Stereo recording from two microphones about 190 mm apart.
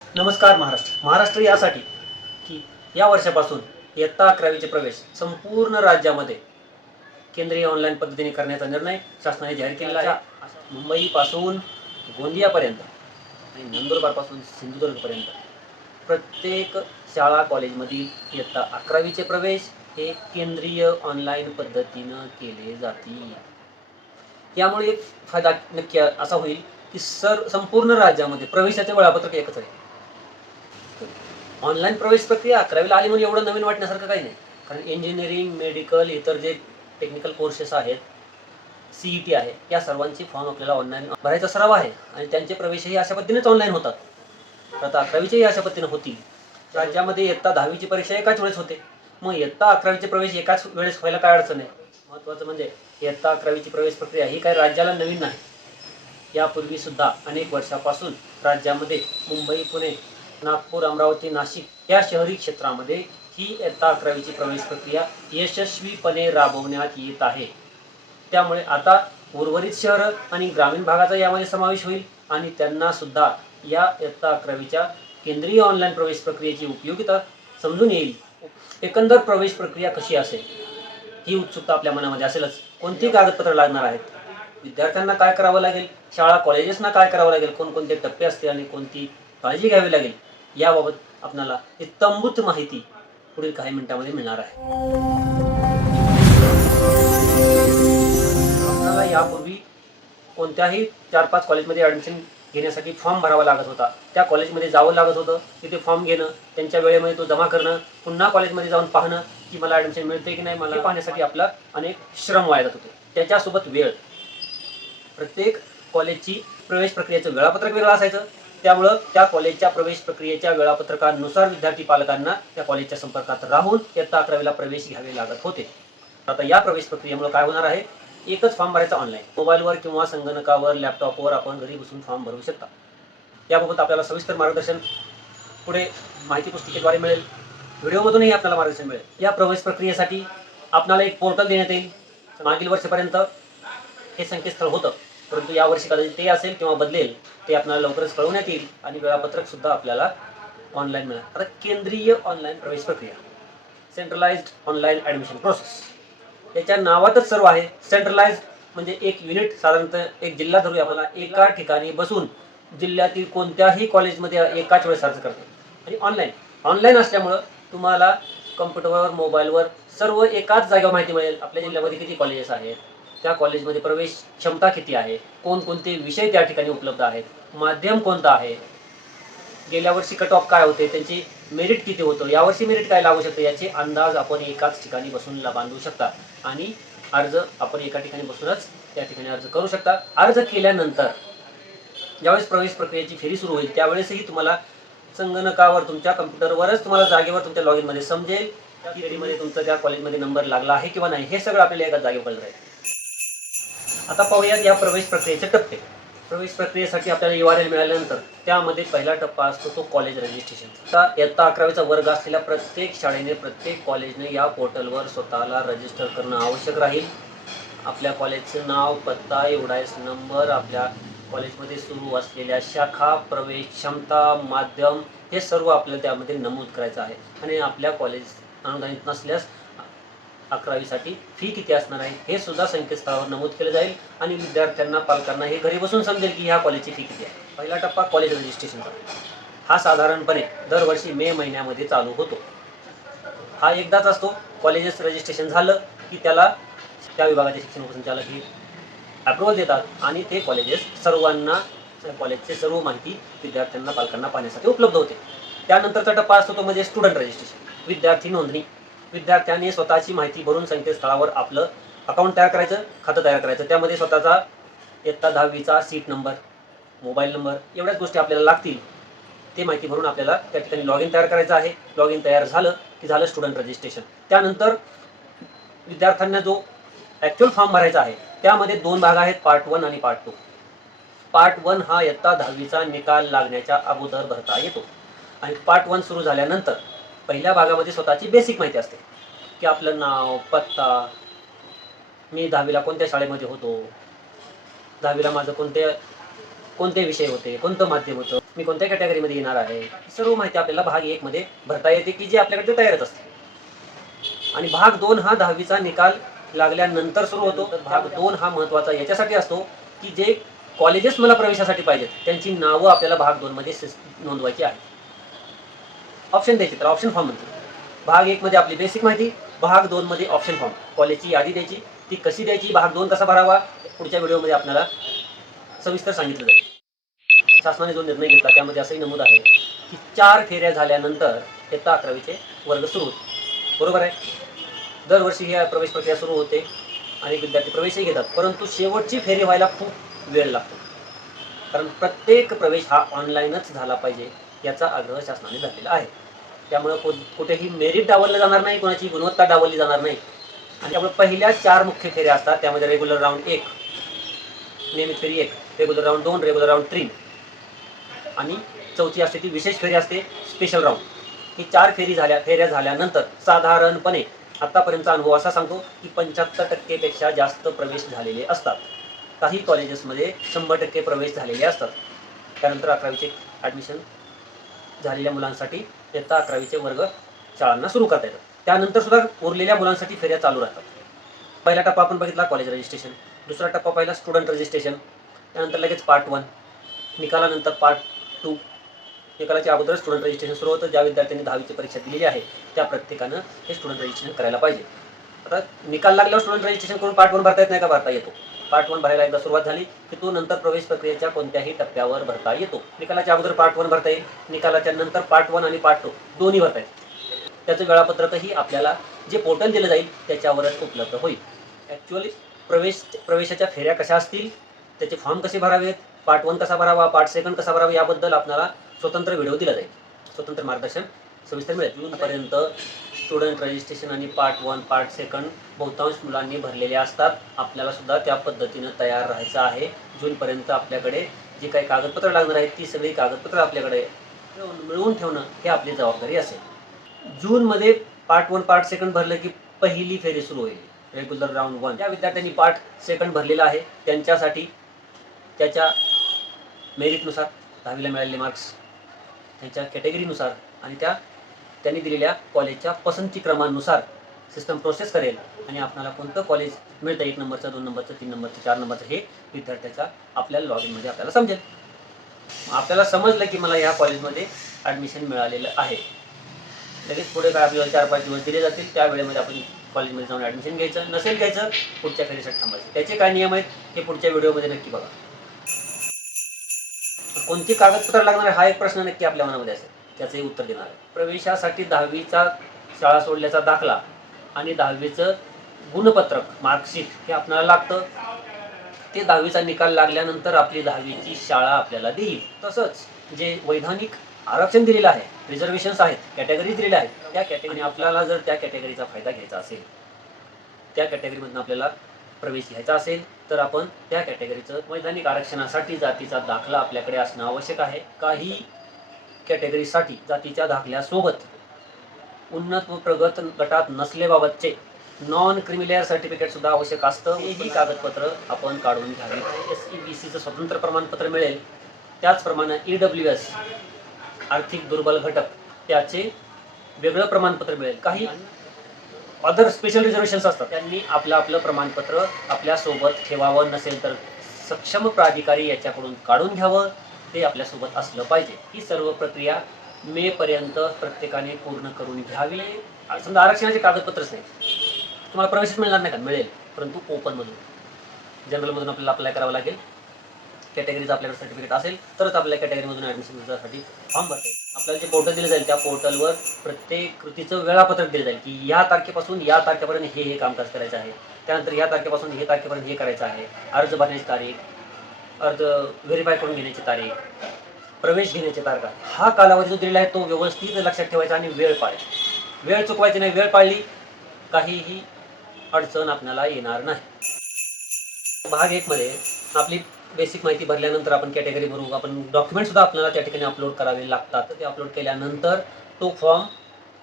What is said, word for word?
नमस्कार महाराष्ट्र. महाराष्ट्र यासाठी की या वर्षापासून इयत्ता अकरावीचे प्रवेश संपूर्ण राज्यामध्ये केंद्रीय ऑनलाईन पद्धतीने करण्याचा निर्णय शासनाने जाहीर केलेला आहे. मुंबईपासून गोंदियापर्यंत आणि नंदुरबारपासून सिंधुदुर्गपर्यंत प्रत्येक शाळा कॉलेजमधील इयत्ता अकरावीचे प्रवेश हे केंद्रीय ऑनलाईन पद्धतीनं केले जातील. यामुळे एक फायदा नक्की असा होईल की सर संपूर्ण राज्यामध्ये प्रवेशाचे वेळापत्रक एकच आहे. ऑनलाईन प्रवेश प्रक्रिया अकरावीला आली म्हणून एवढं नवीन वाटण्यासारखं काही नाही. कारण इंजिनिअरिंग, मेडिकल, इतर जे टेक्निकल कोर्सेस आहेत, सी ई टी आहे, या सर्वांची फॉर्म आपल्याला ऑनलाईन भरायचा सराव आहे आणि त्यांचे प्रवेशही अशा पद्धतीनेच ऑनलाईन होतात. तर आता अकरावीचेही अशा पद्धतीने होतील. राज्यामध्ये इयत्ता दहावीची परीक्षा एकाच वेळेस होते, मग इयत्ता अकरावीचे प्रवेश एकाच वेळेस व्हायला काय अडचण आहे. महत्त्वाचं म्हणजे इयत्ता अकरावीची प्रवेश प्रक्रिया ही काही राज्याला नवीन नाही. यापूर्वी सुद्धा अनेक वर्षापासून राज्यामध्ये मुंबई, पुणे, नागपूर, अमरावती, नाशिक या शहरी क्षेत्रामध्ये ही इयत्ता अकरावीची प्रवेश प्रक्रिया यशस्वीपणे राबवण्यात येत आहे. त्यामुळे आता उर्वरित शहर आणि ग्रामीण भागाचा यामध्ये समावेश होईल आणि त्यांना सुद्धा या इयत्ता अकरावीच्या केंद्रीय ऑनलाईन प्रवेश प्रक्रियेची उपयोगिता समजून येईल. एकंदर प्रवेश प्रक्रिया कशी असेल ही उत्सुकता आपल्या मनामध्ये असेलच. कोणती कागदपत्र लागणार आहेत, विद्यार्थ्यांना काय करावं लागेल, शाळा कॉलेजेसना काय करावं लागेल, कोणकोणते टप्पे असतील आणि कोणती काळजी घ्यावी लागेल, याबाबत आपल्याला इत्तंभूत माहिती पुढील काही मिनिटांमध्ये मिळणार आहे. आपल्याला यापूर्वी कोणत्याही चार पाच कॉलेजमध्ये ॲडमिशन घेण्यासाठी फॉर्म भरावा लागत होता. त्या कॉलेजमध्ये जावं लागत होतं, तिथे फॉर्म घेणं, त्यांच्या वेळेमध्ये तो जमा करणं, पुन्हा कॉलेजमध्ये जाऊन पाहणं की मला ॲडमिशन मिळते की नाही, मला पाहण्यासाठी आपला अनेक श्रम वाया जात होते. त्याच्यासोबत वेळ, प्रत्येक कॉलेजची प्रवेश प्रक्रियेचं वेळापत्रक वेगळं असायचं. त्यामुळं त्या कॉलेजच्या प्रवेश प्रक्रियेच्या वेळापत्रकानुसार विद्यार्थी पालकांना त्या कॉलेजच्या संपर्कात राहून इयत्ता अकरावीला प्रवेश घ्यावे लागत होते. आता या प्रवेश प्रक्रियेमुळे काय होणार आहे, एकच फॉर्म भरायचा ऑनलाईन, मोबाईलवर किंवा संगणकावर, लॅपटॉपवर आपण घरी बसून फॉर्म भरू शकता. याबाबत आपल्याला सविस्तर मार्गदर्शन पुढे माहिती पुस्तिकेद्वारे मिळेल. व्हिडिओमधूनही आपल्याला मार्गदर्शन मिळेल. या प्रवेश प्रक्रियेसाठी आपल्याला एक पोर्टल देण्यात येईल. मागील वर्षापर्यंत हे संकेतस्थळ होतं, परंतु यावर्षी कदाचित ते असेल किंवा बदलेल, ते आपल्याला लवकरच कळवण्यात येईल आणि वेळापत्रक सुद्धा आपल्याला ऑनलाईन मिळेल. आता केंद्रीय ऑनलाईन प्रवेश प्रक्रिया, सेंट्रलाइज्ड ऑनलाईन ॲडमिशन प्रोसेस, याच्या नावातच सर्व आहे. सेंट्रलाइज्ड म्हणजे एक युनिट, साधारणतः एक जिल्हा धरूया आपल्याला, एका ठिकाणी बसून जिल्ह्यातील कोणत्याही कॉलेजमध्ये एकाच वेळेस अर्ज करतो. आणि ऑनलाईन ऑनलाईन असल्यामुळं तुम्हाला कम्प्युटरवर, मोबाईलवर सर्व एकाच जागेवर माहिती मिळेल. आपल्या जिल्ह्यामध्ये किती कॉलेजेस आहेत, त्या कॉलेजमध्ये प्रवेश क्षमता किती आहे, कोणकोणते विषय त्या ठिकाणी उपलब्ध आहेत, माध्यम कोणतं आहे, गेल्या वर्षी कट ऑफ काय होते, त्यांची मेरिट किती होतं, यावर्षी मेरिट काय लागू शकतं, याचे अंदाज आपण एकाच ठिकाणी बसून बांधू शकता आणि अर्ज आपण एका ठिकाणी बसूनच त्या ठिकाणी अर्ज करू शकता. अर्ज केल्यानंतर ज्यावेळेस प्रवेश प्रक्रियेची फेरी सुरू होईल त्यावेळेसही तुम्हाला संगणकावर, तुमच्या कम्प्युटरवरच तुम्हाला जागेवर तुमच्या लॉग इनमध्ये समजेल की फेरीमध्ये तुमचा त्या कॉलेजमध्ये नंबर लागला आहे किंवा नाही. हे सगळं आपल्याला एका जागेवर कळलं आहे. आता पाहूयात या प्रवेश प्रक्रियेचे टप्पे. प्रवेश प्रक्रियेसाठी आपल्याला यू आर एल मिळाल्यानंतर त्यामध्ये पहिला टप्पा असतो तो कॉलेज रजिस्ट्रेशनचा. आता इयत्ता अकरावीचा वर्ग असलेल्या प्रत्येक शाळेने, प्रत्येक कॉलेजने या पोर्टलवर स्वतःला रजिस्टर करणं आवश्यक राहील. आपल्या कॉलेजचं नाव, पत्ता, एवढाच नंबर, आपल्या कॉलेजमध्ये सुरू असलेल्या शाखा, प्रवेश क्षमता, माध्यम, हे सर्व आपल्याला त्यामध्ये नमूद करायचं आहे. आणि आपल्या कॉलेज अनुदानित नसल्यास अकरावीसाठी फी किती असणार आहे हे सुद्धा संकेतस्थळावर नमूद केलं जाईल आणि विद्यार्थ्यांना, पालकांना हे घरी बसून समजेल की ह्या कॉलेजची फी किती आहे. पहिला टप्पा कॉलेज रजिस्ट्रेशनचा. हा साधारणपणे दरवर्षी मे महिन्यामध्ये चालू होतो. हा एकदाच असतो. कॉलेजेस रजिस्ट्रेशन झालं की त्याला त्या विभागाचे शिक्षण उपसंचालक हे अप्रुव्हल देतात आणि ते कॉलेजेस सर्वांना, कॉलेजचे सर्व माहिती विद्यार्थ्यांना, पालकांना पाहण्यासाठी उपलब्ध होते. त्यानंतरचा टप्पा असतो तो म्हणजे स्टुडंट रजिस्ट्रेशन, विद्यार्थी नोंदणी. विद्यार्थ्यांनी स्वतःची माहिती भरून संकेतस्थळावर आपलं अकाउंट तयार करायचं, खातं तयार करायचं. त्यामध्ये स्वतःचा इयत्ता दहावीचा सीट नंबर, मोबाईल नंबर, एवढ्याच गोष्टी आपल्याला लागतील. ते माहिती भरून आपल्याला त्या ठिकाणी लॉग इन तयार करायचं आहे. लॉग इन तयार झालं की झालं स्टुडंट रजिस्ट्रेशन. त्यानंतर विद्यार्थ्यांना जो ॲक्च्युअल फॉर्म भरायचा आहे त्यामध्ये दोन भाग आहेत, पार्ट वन आणि पार्ट टू. पार्ट वन हा इयत्ता दहावीचा निकाल लागण्याच्या अगोदर भरता येतो आणि पार्ट वन सुरू झाल्यानंतर पहिल्या भागामध्ये स्वतःची बेसिक माहिती असते की आपलं नाव, पत्ता, मी दहावीला कोणत्या शाळेमध्ये होतो, दहावीला माझं कोणत्या कोणते विषय होते, कोणतं माध्यम होतं, मी कोणत्या कॅटेगरीमध्ये येणार आहे, सर्व माहिती आपल्याला भाग एक मध्ये भरता येते की जी आपल्याकडे तयारच असते. आणि भाग दोन हा दहावीचा निकाल लागल्यानंतर सुरू होतो. भाग दोन हा महत्त्वाचा याच्यासाठी असतो की जे कॉलेजेस मला प्रवेशासाठी पाहिजेत त्यांची नावं आपल्याला भाग दोन मध्ये नोंदवायची आहेत. ऑप्शन द्यायचे तर ऑप्शन फॉर्म म्हणतो. भाग एक मध्ये आपली बेसिक माहिती, भाग दोन मध्ये ऑप्शन फॉर्म, कॉलेजची यादी द्यायची. ती कशी द्यायची, भाग दोन कसा भरावा, पुढच्या व्हिडिओमध्ये आपल्याला सविस्तर सांगितलं जाईल. शासनाने जो निर्णय घेतला त्यामध्ये असंही नमूद आहे की चार फेऱ्या झाल्यानंतर इयत्ता अकरावीचे वर्ग सुरू होते. बरोबर आहे. दरवर्षी ही प्रवेश प्रक्रिया सुरू होते आणि विद्यार्थी प्रवेशही घेतात, परंतु शेवटची फेरी व्हायला खूप वेळ लागतो. कारण प्रत्येक प्रवेश हा ऑनलाईनच झाला पाहिजे याचा आग्रह शासनाने धरलेला आहे. त्यामुळे को कुठेही मेरिट डावललं जाणार नाही, कोणाची गुणवत्ता डावलली जाणार नाही. आणि त्यामुळे पहिल्या चार मुख्य फेऱ्या असतात. त्यामध्ये रेग्युलर राऊंड एक, नियमित फेरी एक, रेग्युलर राऊंड दोन, रेग्युलर राऊंड तीन आणि चौथी असते ती विशेष फेरी असते, स्पेशल राऊंड. ही चार फेरी झाल्या फेऱ्या झाल्यानंतर साधारणपणे आत्तापर्यंतचा अनुभव असा सांगतो की पंच्याहत्तर टक्केपेक्षा जास्त प्रवेश झालेले असतात. काही कॉलेजेसमध्ये शंभर टक्के प्रवेश झालेले असतात. त्यानंतर अकरावीचे ॲडमिशन झालेल्या मुलांसाठी इयत्ता अकरावीचे वर्ग शाळांना सुरू करता येतात. त्यानंतर सुद्धा उरलेल्या मुलांसाठी फेऱ्या चालू राहतात. पहिला टप्पा आपण बघितला कॉलेज रजिस्ट्रेशन, दुसरा टप्पा पहिला स्टुडंट रजिस्ट्रेशन, त्यानंतर लगेच पार्ट वन, निकालानंतर पार्ट टू. निकालाच्या अगोदर स्टुडंट रजिस्ट्रेशन सुरू होतं. ज्या विद्यार्थ्यांनी दहावीची परीक्षा दिलेली आहे त्या प्रत्येकानं हे स्टुडंट रजिस्ट्रेशन करायला पाहिजे. आता निकाल लागल्यावर स्टुडंट रजिस्ट्रेशन करून पार्ट वन भरता येत नाही का? भरता येतो. पार्ट वन भरायला एकदा सुरुवात झाली की तो नंतर प्रवेश प्रक्रियेच्या कोणत्याही टप्प्यावर भरता येतो. निकालाच्या अगोदर पार्ट वन भरता येईल, निकालाच्या नंतर पार्ट वन आणि पार्ट टू दोन्ही भरता येईल. त्याचं वेळापत्रकही आपल्याला जे पोर्टल दिलं जाईल त्याच्यावरच उपलब्ध होईल. ॲक्च्युअली प्रवेश प्रवेशाच्या फेऱ्या कशा असतील, त्याचे फॉर्म कसे भरावेत, पार्ट वन कसा भरावा, पार्ट सेकंड कसा भरावा याबद्दल आपल्याला स्वतंत्र व्हिडिओ दिला जाईल. स्वतंत्र मार्गदर्शन सविस्तर मिळेल. जूनपर्यंत स्टुडंट रजिस्ट्रेशन आणि पार्ट वन पार्ट सेकंड बहुतांश मुलांनी भरलेले असतात. आपल्याला सुद्धा त्या पद्धतीनं तयार राहायचं आहे. जूनपर्यंत आपल्याकडे जी काही कागदपत्र लागणार आहेत ती सगळी कागदपत्र आपल्याकडे मिळवून ठेवणं हे आपली जबाबदारी असेल. जूनमध्ये पार्ट वन पार्ट सेकंड भरलं की पहिली फेरी सुरू होईल, रेग्युलर राऊंड वन. ज्या विद्यार्थ्यांनी पार्ट सेकंड भरलेला आहे त्यांच्यासाठी त्याच्या मेरिटनुसार, दहावीला मिळालेले मार्क्स, त्यांच्या कॅटेगरीनुसार आणि त्या त्यांनी दिलेल्या कॉलेजच्या पसंती क्रमानुसार सिस्टम प्रोसेस करेल आणि आपल्याला कोणतं कॉलेज मिळतं, एक नंबरचं, दोन नंबरचं, तीन नंबरचं, चार नंबरचं, हे विद्यार्थ्याच्या आपल्याला लॉग इनमध्ये आपल्याला समजेल. आपल्याला समजलं की मला ह्या कॉलेजमध्ये ॲडमिशन मिळालेलं आहे, लगेच पुढे काय आपल्याला चार पाच दिवस दिले जातील. त्या वेळेमध्ये आपण कॉलेजमध्ये जाऊन ॲडमिशन घ्यायचं. नसेल घ्यायचं पुढच्या फेरीसाठी थांबायचं. त्याचे काय नियम आहेत हे पुढच्या व्हिडिओमध्ये नक्की बघा. कोणती कागदपत्र लागणार आहे हा एक प्रश्न नक्की आपल्या मनामध्ये असेल, त्याचंही उत्तर देणार आहे. प्रवेशासाठी दहावीचा शाळा सोडल्याचा दाखला आणि दहावीचं गुणपत्रक मार्कशीट हे आपल्याला लागतं. ते दहावीचा निकाल लागल्यानंतर आपली दहावीची शाळा आपल्याला देईल. तसंच जे वैधानिक आरक्षण दिलेलं आहे, रिझर्वेशन्स आहेत, कॅटेगरीज दिलेल्या आहेत, त्या कॅटेगरी आपल्याला जर त्या कॅटेगरीचा फायदा घ्यायचा असेल, त्या कॅटेगरीमधून आपल्याला प्रवेश घ्यायचा असेल तर आपण त्या कॅटेगरीचं वैधानिक आरक्षणासाठी जातीचा दाखला आपल्याकडे असणं आवश्यक आहे. काही कॅटेगरीसाठी जातीच्या दाखल्यासोबत उन्नत व प्रगत गटात नसलेबाबतचे नॉन क्रिमिलेअर सर्टिफिकेट सुद्धा आवश्यक असतं. हेही कागदपत्र आपण काढून घ्यावी. एस ई बी सीचं स्वतंत्र प्रमाणपत्र मिळेल. त्याचप्रमाणे ई डब्ल्यू एस आर्थिक दुर्बल घटक त्याचे वेगळं प्रमाणपत्र मिळेल. काही अदर स्पेशल रिझर्वेशन्स असतात त्यांनी आपलं आपलं प्रमाणपत्र आपल्यासोबत ठेवावं. नसेल तर सक्षम प्राधिकारी याच्याकडून काढून घ्यावं. ते आपल्यासोबत असलं पाहिजे. ही सर्व प्रक्रिया मे पर्यंत प्रत्येकाने पूर्ण करून घ्यावी. समजा आरक्षणाचे कागदपत्रच नाही, तुम्हाला प्रवेशच मिळणार नाही का? मिळेल, परंतु ओपनमधून, जनरलमधून आपल्याला अप्लाय करावं लागेल. कॅटेगरीचं आपल्याकडे सर्टिफिकेट असेल तरच आपल्या कॅटेगरीमधून ॲडमिशनसाठी फॉर्म भरता येईल. आपल्याला जे पोर्टल दिलं जाईल त्या पोर्टलवर प्रत्येक कृतीचं वेळापत्रक दिलं जाईल की या तारखेपासून या तारखेपर्यंत हे हे कामकाज करायचं आहे, त्यानंतर या तारखेपासून हे तारखेपर्यंत हे करायचं आहे. अर्ज भरण्याची तारीख, अर्ज व्हेरीफाय करून घेण्याची तारीख, प्रवेश घेण्याची तारखा, हा कालावधी जो दिलेला आहे तो व्यवस्थित लक्षात ठेवायचा आणि वेळ पाळायची. वेळ चुकवायची नाही. वेळ पाळली काहीही अडचण आपल्याला येणार नाही. भाग एक मध्ये आपली बेसिक माहिती भरल्यानंतर आपण कॅटेगरी भरू. आपण डॉक्युमेंट सुद्धा आपल्याला त्या ठिकाणी अपलोड करावे लागतात. ते अपलोड केल्यानंतर तो फॉर्म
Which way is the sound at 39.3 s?
15° right (ahead or behind).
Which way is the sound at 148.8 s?
15° right (ahead or behind).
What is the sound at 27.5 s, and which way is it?
Speech, 15° right (ahead or behind).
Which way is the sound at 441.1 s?
15° right (ahead or behind).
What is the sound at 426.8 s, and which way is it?
A man's voice, 15° right (ahead or behind).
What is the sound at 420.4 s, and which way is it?
Speech, 15° right (ahead or behind).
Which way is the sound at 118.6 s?
15° right (ahead or behind).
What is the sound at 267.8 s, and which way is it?
Speech, 15° right (ahead or behind).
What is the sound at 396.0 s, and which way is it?
Speech, 15° right (ahead or behind).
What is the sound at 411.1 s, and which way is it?
Speech, 15° right (ahead or behind).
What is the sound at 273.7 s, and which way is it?
Speech, 15° right (ahead or behind).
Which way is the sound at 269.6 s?
15° right (ahead or behind).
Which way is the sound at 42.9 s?
15° right (ahead or behind).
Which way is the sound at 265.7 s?
15° right (ahead or behind).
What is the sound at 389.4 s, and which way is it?
Speech, 15° right (ahead or behind).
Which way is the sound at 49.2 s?
20° right (ahead or behind).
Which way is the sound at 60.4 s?
20° right (ahead or behind).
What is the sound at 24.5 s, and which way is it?
Speech, 15° right (ahead or behind).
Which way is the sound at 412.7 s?
15° right (ahead or behind).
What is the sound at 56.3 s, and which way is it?
Speech, 20° right (ahead or behind).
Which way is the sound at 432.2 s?
15° right (ahead or behind).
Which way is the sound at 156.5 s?
15° right (ahead or behind).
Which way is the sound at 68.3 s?
20° right (ahead or behind).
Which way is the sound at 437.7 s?
15° right (ahead or behind).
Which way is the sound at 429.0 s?
15° right (ahead or behind).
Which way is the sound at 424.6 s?
15° right (ahead or behind).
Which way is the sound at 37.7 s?
15° right (ahead or behind).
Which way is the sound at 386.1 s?
15° right (ahead or behind).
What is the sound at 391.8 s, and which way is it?
Speech, 15° right (ahead or behind).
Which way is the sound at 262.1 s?
15° right (ahead or behind).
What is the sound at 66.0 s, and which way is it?
Speech, 20° right (ahead or behind).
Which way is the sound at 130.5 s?
15° right (ahead or behind).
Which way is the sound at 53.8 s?
15° right (ahead or behind).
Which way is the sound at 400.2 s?
15° right (ahead or behind).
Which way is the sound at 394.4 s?
15° right (ahead or behind).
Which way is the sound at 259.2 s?
15° right (ahead or behind).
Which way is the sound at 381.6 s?
15° right (ahead or behind).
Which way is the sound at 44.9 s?
15° right (ahead or behind).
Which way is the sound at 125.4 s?
15° right (ahead or behind).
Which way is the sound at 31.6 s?
20° right (ahead or behind).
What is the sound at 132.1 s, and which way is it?
Speech, 20° right (ahead or behind).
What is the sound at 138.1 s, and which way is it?
Speech, 20° right (ahead or behind).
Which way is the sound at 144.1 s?
20° right (ahead or behind).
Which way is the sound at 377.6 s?
15° right (ahead or behind).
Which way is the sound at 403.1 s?
15° right (ahead or behind).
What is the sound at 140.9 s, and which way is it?
Speech, 15° right (ahead or behind).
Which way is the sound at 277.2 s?
15° right (ahead or behind).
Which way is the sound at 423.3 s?
20° right (ahead or behind).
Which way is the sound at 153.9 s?
15° right (ahead or behind).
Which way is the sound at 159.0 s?
15° right (ahead or behind).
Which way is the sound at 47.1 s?
20° right (ahead or behind).